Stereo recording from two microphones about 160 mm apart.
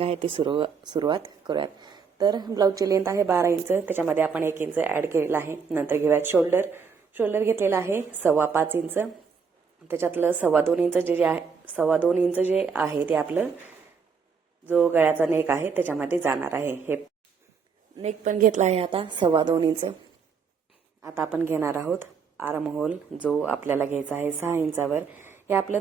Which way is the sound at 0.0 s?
35° right (ahead or behind).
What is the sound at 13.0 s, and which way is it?
A woman's voice, 10° right (ahead or behind).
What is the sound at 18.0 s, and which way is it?
A woman's voice, 50° right (ahead or behind).